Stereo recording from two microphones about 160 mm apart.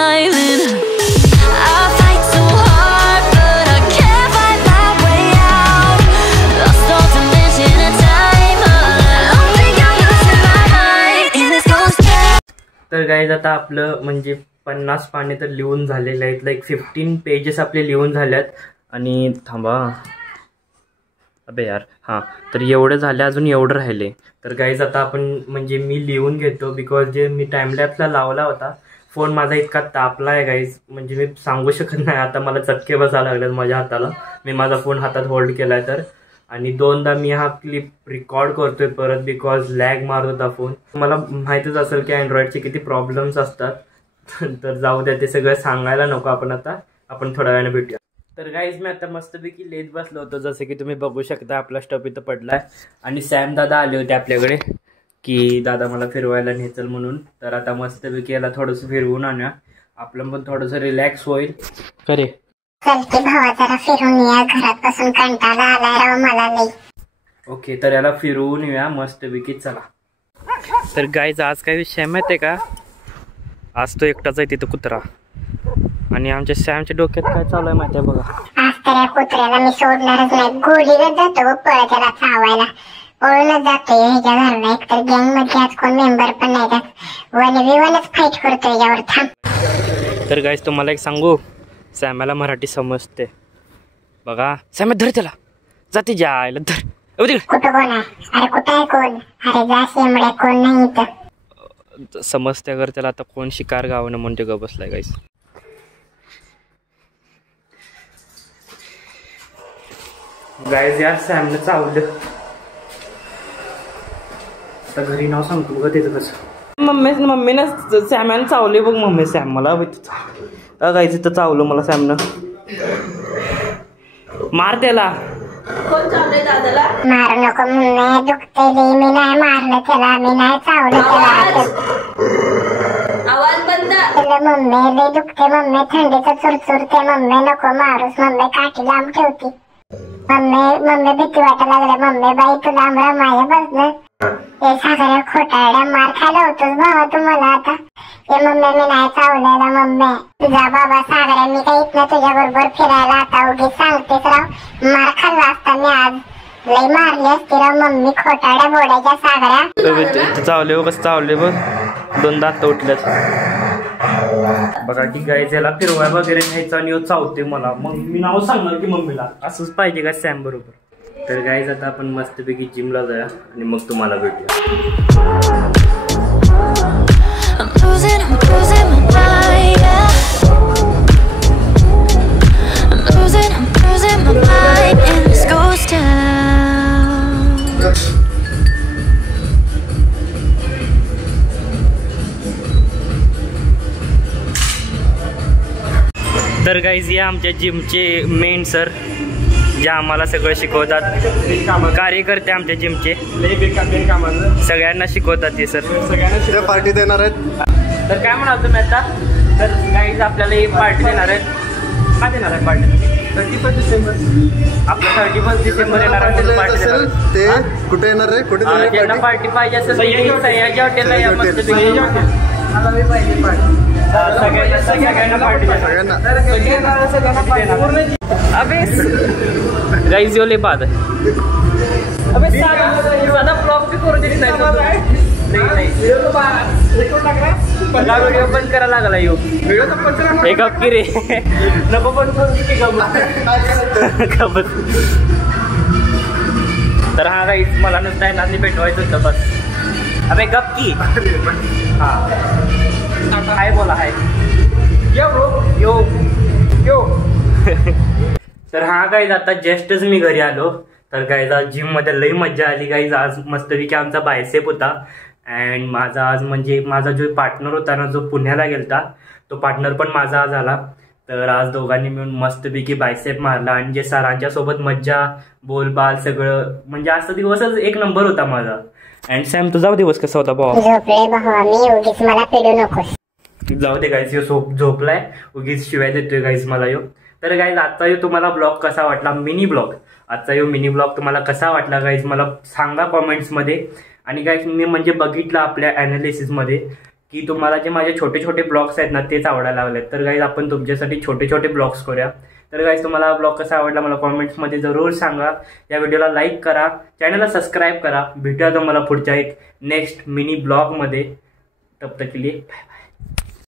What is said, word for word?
island. I fight so hard, but I can't find my way out. Lost all dimension of time. I don't think I'm losing my mind in this ghost town. तर guys आता आपलं म्हणजे पन्नास पाने तर लिहून झालेले आहेत. लाईक फिफ्टीन पेजेस आपले लिहून झाल्यात. आणि थांबा अबे यार हां तर एवढं झालं, अजून एवढं राहिले. तर गाइज आता आपण म्हणजे मी लिहून घेतो बिकॉज जे मी टाइमलॅप्सला लावला होता फोन माझा इतका तापला आहे गाइज, म्हणजे मी सांगू शकत नाही. आता मला चटके बसायला लागलेत माझ्या हाताला. मी माझा फोन हातात होल्ड केला आहे तर. आणि दोनदा मी हा क्लिप रेकॉर्ड करतोय परत बिकॉज लॅग मारत होता फोन. मला माहीतच असेल की अँड्रॉइडचे किती प्रॉब्लेम्स असतात. तर जाऊ द्या, ते सगळं सांगायला नको आपण. आता आपण थोड्या वेळाने भेटूया. तर गाइज मी आता मस्तपैकी लेत बसलो होतो, जसं की तुम्ही बघू शकता आपला स्टॉप इथं पडला आहे. आणि सॅम दादा आले होते आपल्याकडे की दादा मला फिरवायला नेचल म्हणून. तर आता मस्तपैकी याला थोडंसं फिरवून आणूया, आपलं पण थोडंसं रिलॅक्स होईल. खरे ओके तर याला फिरवून येऊया मस्तपैकी. चला तर गाइज आज काय विषय माहिती आहे का, आज तो एकटाच आहे तिथं कुत्रा. आणि आमच्या सॅमच्या डोक्यात काय चालू आहे माहिती आहे बघा. आज तर या कुत्र्याला मी सोडणारच नाही. गोडीलाच जातो व पळ त्याला चावायला. पळूनच जातोय ह्याच्या घरला. एक तर गँग मध्ये आज कोण मेंबर पण नाही त्यात. वन वी वनच फाईट करतोय यावर. थांब. तर गाइज तुम्हाला एक सांगू, सॅमला मराठी समजते बघा. सॅम धर त्याला, जाती जायला धर. कुठं कोण आहे? अरे कुठं आहे कोण? अरे जा शेंबड्या, कोण नाही इथं. समजते अगर त्याला आता कोण शिकार गावणं म्हणते ग बसलाय गाइज. गाइज यार सॅमने चावलं. आता घरी नाव सांगतो बघा त्याचं कसं. मम्मी मम्मीनं सॅमने चावले बघ. मम्मी सॅम मला गाइज इथं चावलं मला सॅमनं. मार त्याला. कोण चावलंय दादाला? मारू नको मम्मी, दुखतंय लई. मी नाही मारलं त्याला, मी नाही चावलं त्याला. आवाज बंद. मम्मी लई दुखते मम्मी, थंडीचं चुरचुरते मम्मी. नको मारूस मम्मी, काठी लांब ठेवते मम्मी. मम्मी भीती वाटायला लागलं मम्मी. बाई तू लांब राहा माझ्या बसलं. हे सागऱ्या खोटारड्या, मार खायला होतोच भावा तुम्हाला आता. हे मम्मी मी नाही चावलेला मम्मी. तुझा बाबा सागऱ्या मी काही इथनं तुझ्या बरोबर फिरायला आता उगीच सांगतेच राव. मार खाल्ला असता मी आज, लई मारली असती राव मम्मी. खोटारड्या बोडायच्या सागऱ्या. चावले बघ कसं चावले बघ, दोन दात उठल्यात बघा. की गाइज याला फिरवाय वगैरे न्यायचं आणि चावते मला. मग मी नाव सांगणार की मम्मीला. असंच पाहिजे का सॅम बरोबर. तर गाईज आता आपण मस्तपैकी जिमला जाऊया आणि मग तुम्हाला भेटूया. तर गाईज या आमच्या जिमचे मेन सर जे आम्हाला सगळं शिकवतात, कार्यकर्ते आमच्या जिमचे सगळ्यांना शिकवतात ते सर. सगळ्यांना पार्टी देणार आहेत. तर काय म्हणाल तुम्ही आता? तर गाईज आपल्याला ही पार्टी देणार आहेत. का देणार आहे पार्टी? थर्टी फर्स्ट डिसेंबर आपलं थर्टी फर्स्ट डिसेंबर येणार आहे. ते कुठे येणार आहे? कुठे ज्यांना पार्टी पाहिजे असेल सह्याद्री हॉटेलला या. मला मी पाहिजे पार्टी. सगळ्यांना सगळ्यांना पार्टी सगळ्यांना अबे गाइस यो ले बात है. अबे साधा ब्लॉग भी करू देत नाही. नाही नाही रेकॉर्ड टाकला पहिला व्हिडिओ बंद करायला लागला. यो व्हिडिओ तर पंचरा एक अप की रे नको बंद करू की गमत. तर हा गाइस मला नुसतं आहे नानी भेटवायचं होतं बस. अबे गप की. हा हाय बोला हाय. यो ब्रो यो यो. तर हा गाईज आता जस्टच मी घरी आलो. तर गाईज आज जिम मध्ये लई मज्जा आली गाईज. आज मस्तपैकी आमचा बायसेप होता. अँड माझा आज म्हणजे माझा जो पार्टनर होता ना जो पुण्याला गेलता तो पार्टनर पण माझा आज आला. तर आज दोघांनी मिळून मस्तपैकी बायसेप मारला आणि जे सरांच्या सोबत मज्जा बोलबाल सगळं म्हणजे आजचा दिवसच एक नंबर होता माझा. अँड सॅम तुझा दिवस कसा होता भाऊ? जाऊ दे गाईज यो झोप झोपलाय उगीच शिवाय देतोय गाईज मला यो. तर गाईज आजचा यो तुम्हाला ब्लॉग कसा वाटला? मिनी ब्लॉग आजचा यो मिनी ब्लॉग तुम्हाला कसा वाटला गाईज मला सांगा कॉमेंट्समध्ये. आणि गाईज मी म्हणजे बघितलं आपल्या ॲनालिसिसमध्ये की तुम्हाला जे माझे छोटे छोटे ब्लॉग्स आहेत ना तेच आवडायला लागलेत. तर गाईज आपण तुमच्यासाठी छोटे छोटे ब्लॉग्स करूया. तर गाईज तुम्हाला हा ब्लॉग कसा आवडला मला कॉमेंट्समध्ये जरूर सांगा. या व्हिडिओला लाईक करा, चॅनलला सबस्क्राईब करा. भेटूया तुम्हाला पुढच्या एक नेक्स्ट मिनी ब्लॉगमध्ये. तब तक के लिए बाय.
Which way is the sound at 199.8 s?
15° left (ahead or behind).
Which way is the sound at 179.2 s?
Centre (ahead or behind).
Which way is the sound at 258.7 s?
10° left (ahead or behind).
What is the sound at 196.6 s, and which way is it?
Speech, 30° left (ahead or behind).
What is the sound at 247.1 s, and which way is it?
Music, 30° left (ahead or behind).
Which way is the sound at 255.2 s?
40° left (ahead or behind).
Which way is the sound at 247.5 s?
20° left (ahead or behind).